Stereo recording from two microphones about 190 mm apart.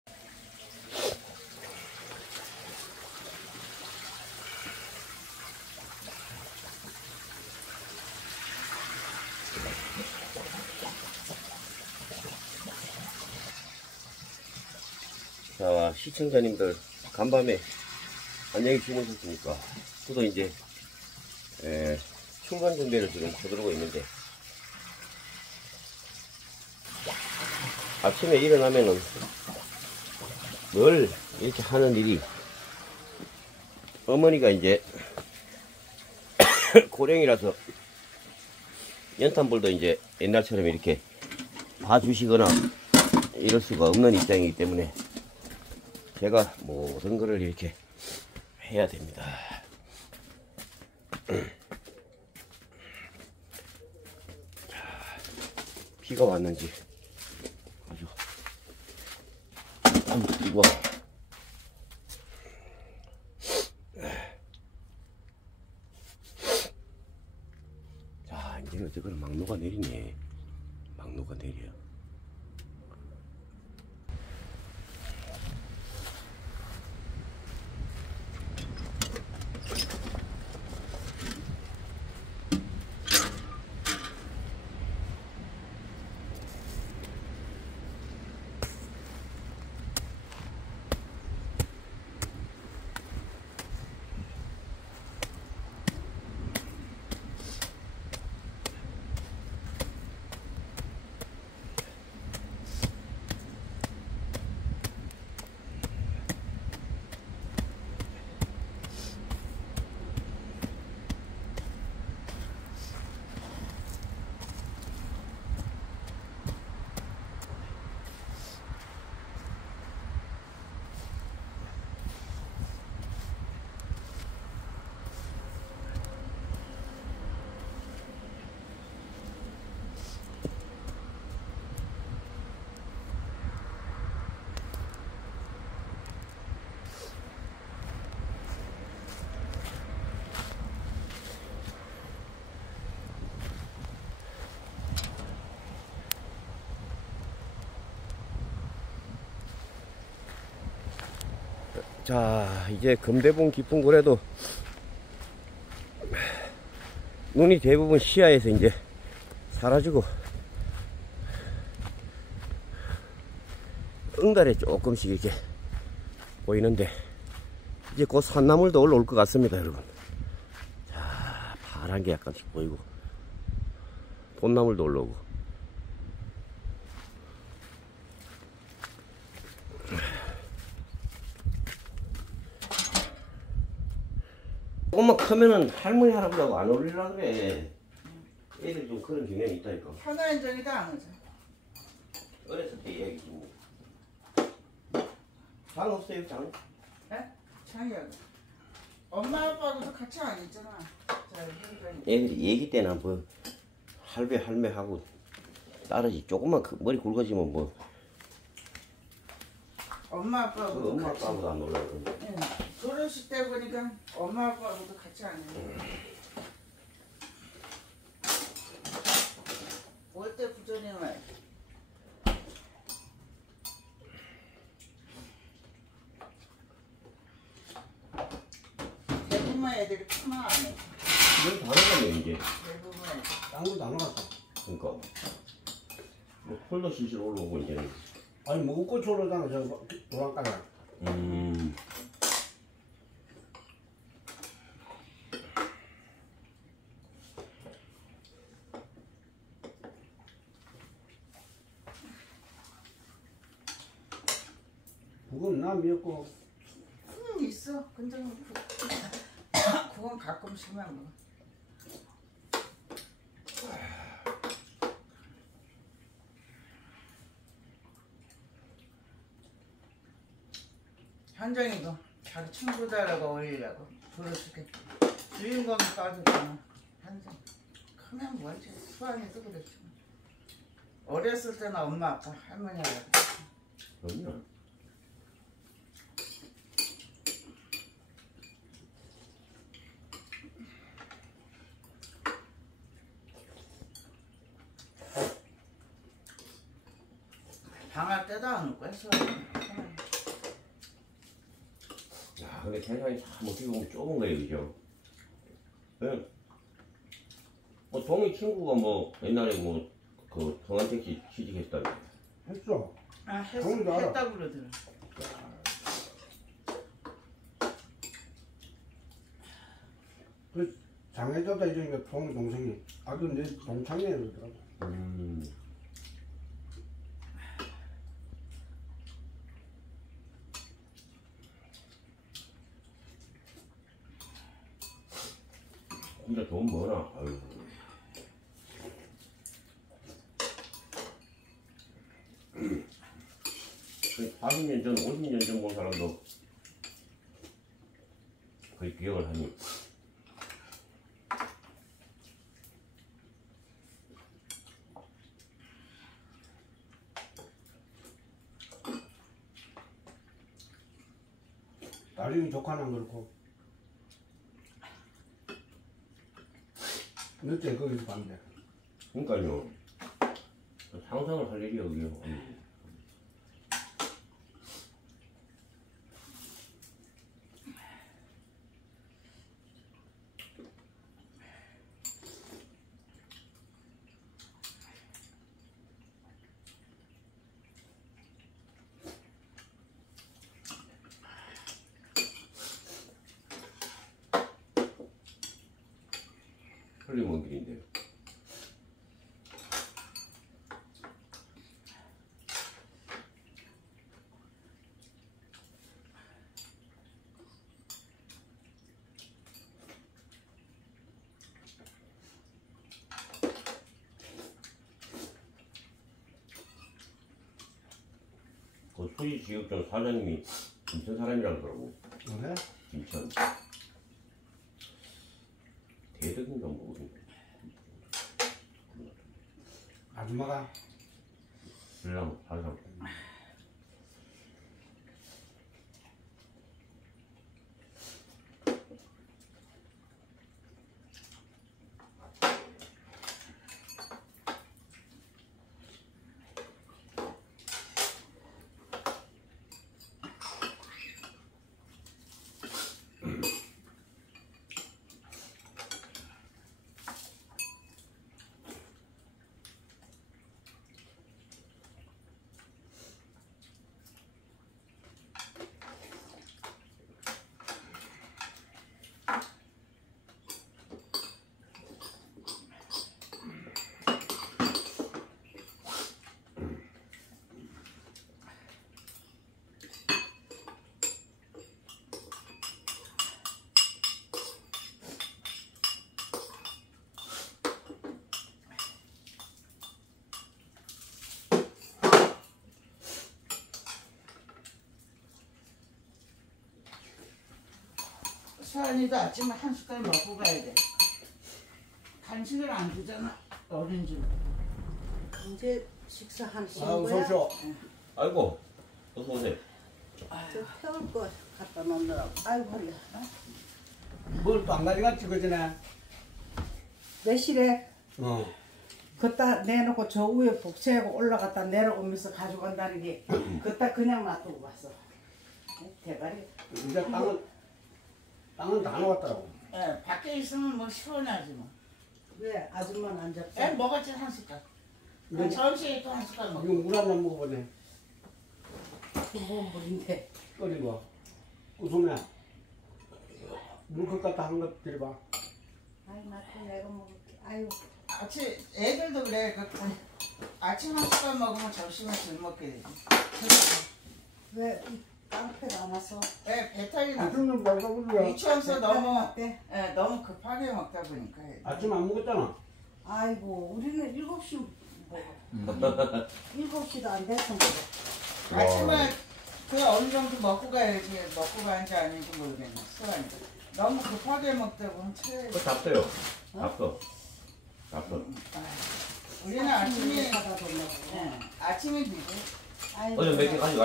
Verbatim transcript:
자, 시청자님들 간밤에 안녕히 주무셨습니까? 저도 이제 에, 충전 준비를 지금 서두르고 있는데, 아침에 일어나면은 늘 이렇게 하는 일이, 어머니가 이제 고령이라서 연탄불도 이제 옛날처럼 이렇게 봐주시거나 이럴 수가 없는 입장이기 때문에 제가 모든 거를 이렇게 해야 됩니다. 비가 왔는지 아주 한번 그리고 자, 이제는 어쨌거나 막 녹아내리네. 막 녹아내려. 자, 이제 금대봉 깊은 고래도 눈이 대부분 시야에서 이제 사라지고 응달에 조금씩 이렇게 보이는데 이제 곧 산나물도 올라올 것 같습니다, 여러분. 자, 파란 게 약간씩 보이고 돈나물도 올라오고. 조금만 크면은 할머니 할아버지하고 안 어울리려 그래. 애들 좀 그런 경향이 있다니까. 현아인정이다 안 하죠. 어렸을 때 얘기지 뭐. 장 없어요, 장? 네? 장이 어디? 엄마 아빠하고도 같이 안 있잖아. 애들이 얘기 때는 뭐 할배 할매하고 따르지. 조금만 그 머리 굵어지면 뭐. 엄마 아빠하고도 엄마 같이. 아빠하고도 안 놀라 그런데. 네. 결혼식 때 보니까 엄마 아빠하고도 같이 안 해요. 올 때 부전이 와요. 대부분 애들이 크나 안 해. 이건 다르다며 이제. 대부분 애들. 딴건 안 와서. 그러니까. 뭐 폴더 실실 올라오고 이제는. 아니 먹고꽃 올라오잖아 저 도랑가나. 음. 그건 나 미역국. 음 있어. 근데 그건 가끔씩만 먹어. 현정이도 자기 친구들하고 어울리려고 그러시게 주인공이 빠졌잖아. 현정 크면 뭐지? 수환이도 그랬지만 어렸을 때는 엄마 아빠 할머니하고 그랬지. 방할 때도 안 올 거야, 수환이. 야, 근데 세상이 참 어떻게 보면 좁은 거예요, 그죠? 응. 뭐 동희 친구가 뭐 옛날에 뭐 그 동안택시 취직했다며. 했어. 아 했, 했다고 그러더라. 그 장애자다 이러니까 동희 동생이 아주 내 동창이야 그러더라고. 음. 진짜 돈 뭐나. 아유. 사십 년 전, 오십 년 전 본 사람도 거의 기억을 하니. 나중에 조카는 그렇고 늦게 거기서 봤는데. 그러니까요. 상상을 할 일이 없네요. 흘리면 길인데요. 그 수지지역장 사장님이 인천 사람이라고 그러더라고. 그래? 인천. 대덕인가 뭐. 아줌마가? 그냥 사장. 수환이도 아침에 한 숟갈 먹고 가야 돼. 간식을 안 주잖아. 어린 줄. 이제 식사하시는 아, 거야? 어서 네. 아이고, 어서 오세요. 저 태울 거 갖다 놓느라고. 아이고 헐려. 뭘 방가지 같이 그러잖아. 매실에 어. 그따 내놓고 저 위에 복채하고 올라갔다 내려오면서 가져간다는 게 그따 그냥 놔두고 갔어. 대가리. 이제 땅은 땅은 다 놓았더라고. 예, 밖에 있으면 뭐 시원하지 뭐. 왜 아줌마는 안 잡고? 예, 먹었지 한 숟갈. 아, 점심에 또 한 숟갈 먹어. 이거 물 한잔 먹어보네. 무거운 물인데. 끓인 거. 우선에 물컵 갖다 한 것 드려봐. 아이 나도 내가 먹을게. 아유. 아침 애들도 그래. 그, 아침 한 숟갈 먹으면 점심은 덜 먹게 되지. 왜 깡패가 안 왔어? 네, 배탈이 났어. 유치원서 너무 네, 너무 급하게 먹다 보니까. 아침 안 먹었잖아. 아이고 우리는 일곱 시 먹어. 음. 일곱 시도 안 됐어 먹어. 아침에 그 어느 정도 먹고 가야지. 먹고 가는지 아닌지 모르겠네. 수환이. 너무 급하게 먹다 보면 체해. 그거 잡숴요. 잡숴. 잡숴. 우리는 아침에 네, 아침에 되지. 어제 몇 개 가져가.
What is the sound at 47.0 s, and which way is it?
Speech, centre (ahead or behind).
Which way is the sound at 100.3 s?
10° right (ahead or behind).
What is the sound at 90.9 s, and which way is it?
Basketball bounce, 10° right (ahead or behind).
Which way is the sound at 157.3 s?
10° left (ahead or behind).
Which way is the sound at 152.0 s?
5° left (ahead or behind).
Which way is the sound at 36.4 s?
10° left (ahead or behind).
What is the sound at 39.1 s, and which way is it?
Speech, 5° left (ahead or behind).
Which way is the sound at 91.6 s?
10° right (ahead or behind).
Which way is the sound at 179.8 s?
10° left (ahead or behind).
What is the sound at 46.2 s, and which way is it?
Speech, 10° right (ahead or behind).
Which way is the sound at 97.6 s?
5° right (ahead or behind).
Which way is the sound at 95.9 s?
5° right (ahead or behind).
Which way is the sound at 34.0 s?
10° left (ahead or behind).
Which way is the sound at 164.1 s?
15° left (ahead or behind).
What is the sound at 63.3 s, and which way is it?
Sneeze, centre (ahead or behind).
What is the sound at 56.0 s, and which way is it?
Speech, 5° right (ahead or behind).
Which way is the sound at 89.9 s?
10° right (ahead or behind).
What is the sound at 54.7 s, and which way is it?
Music, centre (ahead or behind).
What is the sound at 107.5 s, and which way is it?
Basketball bounce, 5° right (ahead or behind).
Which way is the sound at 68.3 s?
Centre (ahead or behind).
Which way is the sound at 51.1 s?
Centre (ahead or behind).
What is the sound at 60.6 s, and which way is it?
Speech, 25° right (ahead or behind).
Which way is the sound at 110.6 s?
Centre (ahead or behind).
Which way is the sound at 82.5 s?
5° right (ahead or behind).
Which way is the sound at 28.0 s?
10° left (ahead or behind).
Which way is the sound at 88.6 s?
10° right (ahead or behind).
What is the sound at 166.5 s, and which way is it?
Speech, 10° left (ahead or behind).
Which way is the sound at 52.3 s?
5° left (ahead or behind).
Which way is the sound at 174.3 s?
10° left (ahead or behind).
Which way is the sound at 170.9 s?
15° left (ahead or behind).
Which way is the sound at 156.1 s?
10° left (ahead or behind).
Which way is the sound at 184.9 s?
Centre (ahead or behind).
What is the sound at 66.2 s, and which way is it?
Sneeze, centre (ahead or behind).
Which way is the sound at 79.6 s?
Centre (ahead or behind).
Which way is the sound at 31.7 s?
20° left (ahead or behind).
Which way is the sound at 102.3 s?
10° right (ahead or behind).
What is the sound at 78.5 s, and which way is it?
Tick-tock, centre (ahead or behind).